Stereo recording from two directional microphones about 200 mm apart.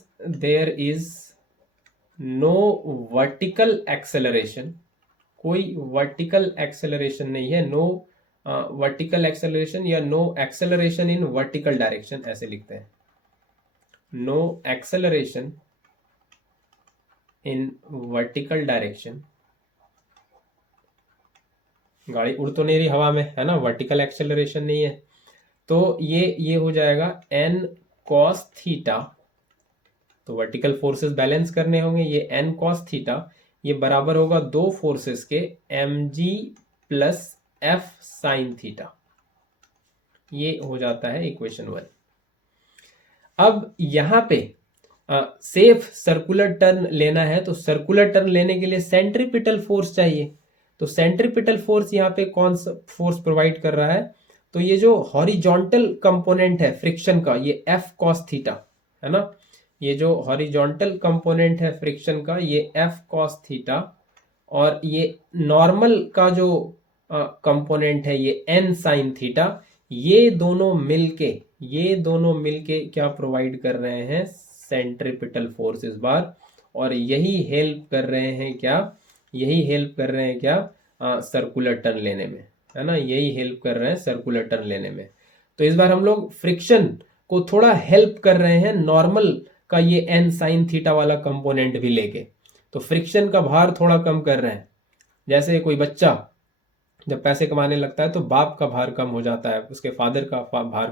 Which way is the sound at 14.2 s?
45° right (ahead or behind).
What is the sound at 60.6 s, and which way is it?
Speech, 40° right (ahead or behind).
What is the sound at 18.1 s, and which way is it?
Speech, 45° right (ahead or behind).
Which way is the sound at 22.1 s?
40° right (ahead or behind).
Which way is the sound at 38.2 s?
40° right (ahead or behind).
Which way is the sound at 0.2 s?
45° right (ahead or behind).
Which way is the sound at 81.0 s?
40° right (ahead or behind).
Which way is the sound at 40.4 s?
40° right (ahead or behind).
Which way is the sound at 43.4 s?
45° right (ahead or behind).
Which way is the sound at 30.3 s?
40° right (ahead or behind).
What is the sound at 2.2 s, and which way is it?
Speech, 45° right (ahead or behind).